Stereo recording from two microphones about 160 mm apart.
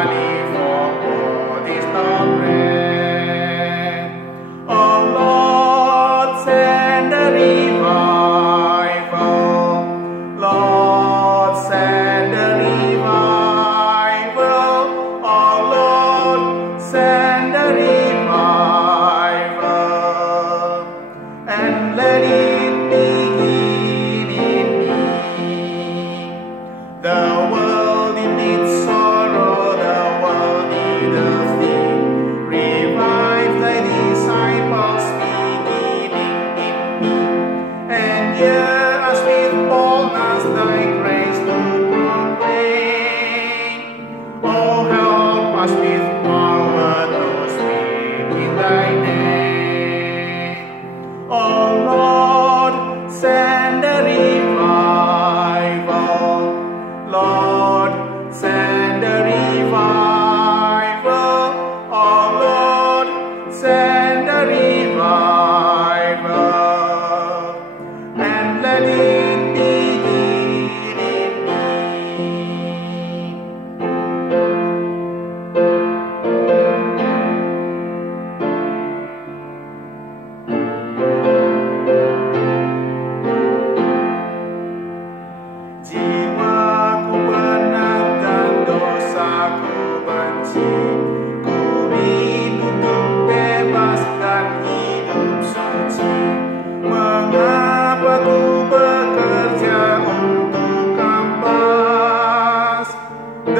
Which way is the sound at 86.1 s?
15° right (ahead or behind).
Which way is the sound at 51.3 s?
15° right (ahead or behind).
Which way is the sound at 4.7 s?
10° right (ahead or behind).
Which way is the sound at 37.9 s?
15° right (ahead or behind).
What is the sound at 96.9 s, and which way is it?
Music, 15° right (ahead or behind).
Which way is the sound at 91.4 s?
15° right (ahead or behind).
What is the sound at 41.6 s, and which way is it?
Music, 15° right (ahead or behind).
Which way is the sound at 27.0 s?
10° right (ahead or behind).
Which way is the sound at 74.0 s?
35° left (ahead or behind).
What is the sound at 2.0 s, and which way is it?
Music, 15° right (ahead or behind).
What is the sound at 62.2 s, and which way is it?
Music, 15° right (ahead or behind).